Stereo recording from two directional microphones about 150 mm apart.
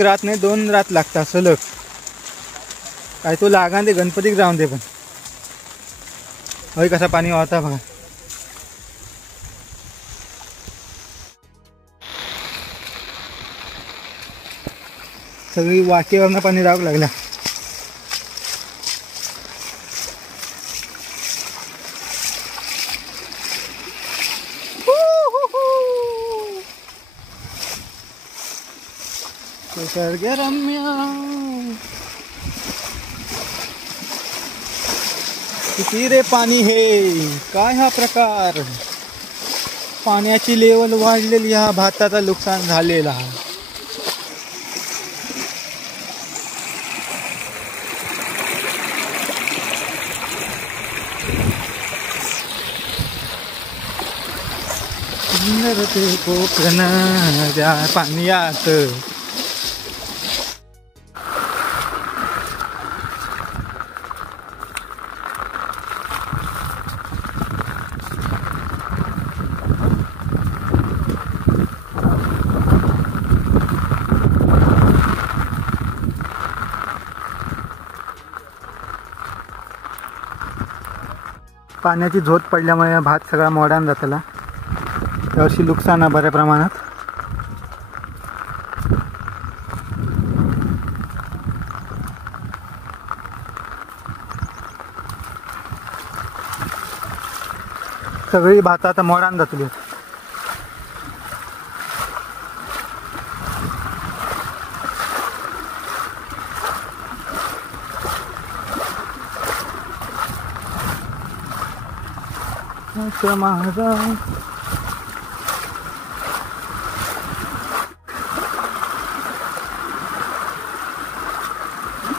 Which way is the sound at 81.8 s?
25° right (ahead or behind).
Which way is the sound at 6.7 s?
5° right (ahead or behind).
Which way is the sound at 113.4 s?
20° right (ahead or behind).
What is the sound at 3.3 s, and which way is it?
Speech, 15° right (ahead or behind).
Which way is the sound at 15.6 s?
35° right (ahead or behind).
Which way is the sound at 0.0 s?
15° right (ahead or behind).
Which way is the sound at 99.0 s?
15° left (ahead or behind).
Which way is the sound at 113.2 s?
5° right (ahead or behind).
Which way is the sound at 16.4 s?
30° right (ahead or behind).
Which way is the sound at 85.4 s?
40° right (ahead or behind).